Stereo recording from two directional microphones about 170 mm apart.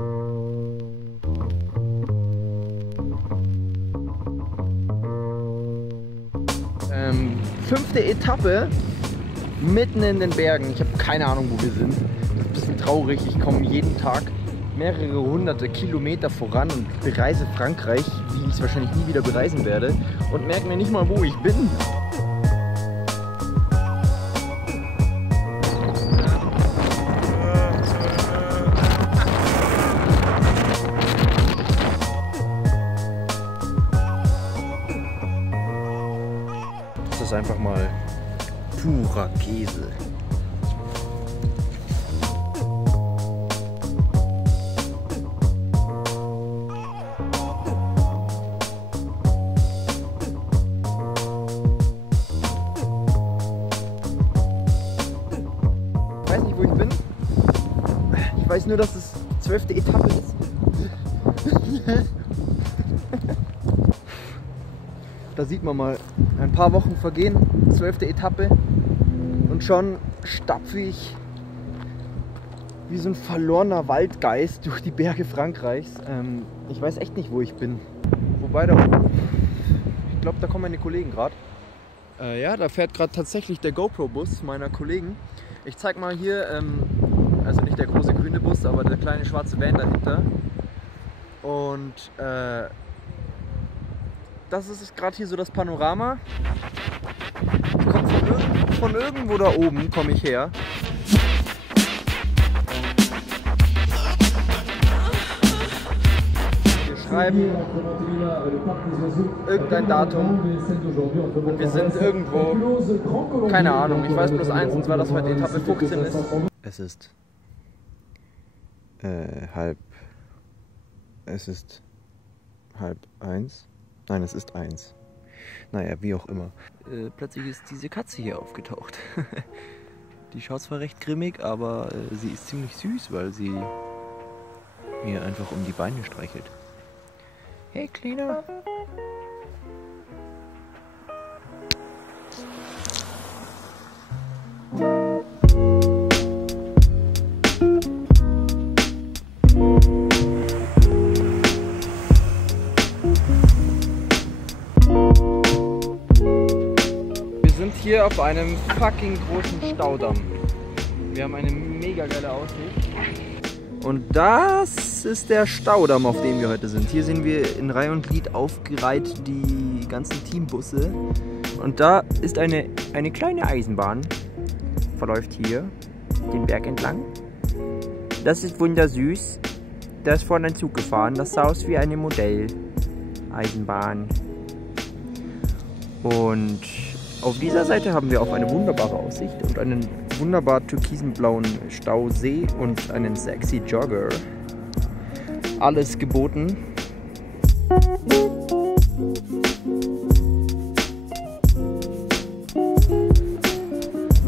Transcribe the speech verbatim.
Ähm, fünfte Etappe, mitten in den Bergen. Ich habe keine Ahnung, wo wir sind. Das ist ein bisschen traurig. Ich komme jeden Tag mehrere hunderte Kilometer voran und bereise Frankreich, wie ich es wahrscheinlich nie wieder bereisen werde, und merke mir nicht mal, wo ich bin. Das ist einfach mal purer Käse. Ich weiß nicht, wo ich bin. Ich weiß nur, dass es die zwölfte Etappe ist. Da sieht man mal, ein paar Wochen vergehen, zwölfte Etappe, und schon stapfe ich wie so ein verlorener Waldgeist durch die Berge Frankreichs. Ähm, ich weiß echt nicht, wo ich bin. Wobei da oben, ich glaube, da kommen meine Kollegen gerade. Äh, ja, da fährt gerade tatsächlich der GoPro-Bus meiner Kollegen. Ich zeig mal hier, ähm, also nicht der große grüne Bus, aber der kleine schwarze Van dahinter. Und äh, das ist gerade hier so das Panorama. Ich komme von, irgend, von irgendwo da oben, komme ich her. Wir schreiben irgendein Datum und wir sind irgendwo, keine Ahnung, ich weiß bloß eins, und zwar, dass heute Etappe fünfzehn ist. Es ist äh, halb, es ist halb eins. Nein, es ist eins. Naja, wie auch immer. Äh, plötzlich ist diese Katze hier aufgetaucht. Die schaut zwar recht grimmig, aber äh, sie ist ziemlich süß, weil sie mir einfach um die Beine streichelt. Hey, Kleiner! Hier auf einem fucking großen Staudamm. Wir haben eine mega geile Aussicht. Und das ist der Staudamm, auf dem wir heute sind. Hier sehen wir in Reihe und Glied aufgereiht die ganzen Teambusse. Und da ist eine, eine kleine Eisenbahn. Verläuft hier den Berg entlang. Das ist wundersüß. Da ist vorne ein Zug gefahren. Das sah aus wie eine Modelleisenbahn. Und auf dieser Seite haben wir auch eine wunderbare Aussicht und einen wunderbar türkisenblauen Stausee und einen sexy Jogger. Alles geboten.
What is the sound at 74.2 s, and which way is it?
Speech, 10° left (ahead or behind).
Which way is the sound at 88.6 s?
35° left (ahead or behind).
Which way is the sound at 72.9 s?
25° left (ahead or behind).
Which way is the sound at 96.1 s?
Centre (ahead or behind).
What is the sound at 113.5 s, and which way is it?
Speech, 20° left (ahead or behind).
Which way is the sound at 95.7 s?
25° left (ahead or behind).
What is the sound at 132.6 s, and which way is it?
Speech, 10° left (ahead or behind).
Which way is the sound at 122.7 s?
20° left (ahead or behind).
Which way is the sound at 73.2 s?
10° left (ahead or behind).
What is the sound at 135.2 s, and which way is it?
Speech, 5° right (ahead or behind).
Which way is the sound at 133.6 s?
Centre (ahead or behind).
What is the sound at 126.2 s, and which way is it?
Speech, centre (ahead or behind).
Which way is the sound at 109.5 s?
15° left (ahead or behind).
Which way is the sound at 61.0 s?
Centre (ahead or behind).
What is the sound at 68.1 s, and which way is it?
Speech, 25° left (ahead or behind).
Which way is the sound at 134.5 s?
10° right (ahead or behind).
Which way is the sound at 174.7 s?
Centre (ahead or behind).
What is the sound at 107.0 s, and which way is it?
Speech, 20° left (ahead or behind).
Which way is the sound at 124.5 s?
25° left (ahead or behind).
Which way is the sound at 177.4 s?
Centre (ahead or behind).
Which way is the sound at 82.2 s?
55° left (ahead or behind).